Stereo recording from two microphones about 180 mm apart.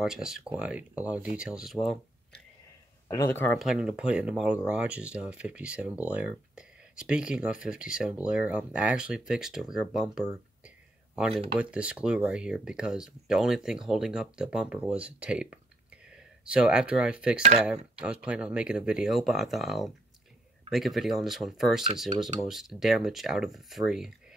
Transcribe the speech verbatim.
Garage has quite a lot of details as well. Another car I'm planning to put in the model garage is the fifty-seven Bel-Air. Speaking of fifty-seven Bel-Air, um, I actually fixed the rear bumper on it with this glue right here because the only thing holding up the bumper was tape. So after I fixed that, I was planning on making a video, but I thought I'll make a video on this one first since it was the most damaged out of the three.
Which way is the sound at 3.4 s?
Centre (ahead or behind).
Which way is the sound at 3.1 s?
20° left (ahead or behind).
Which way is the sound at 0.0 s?
Centre (ahead or behind).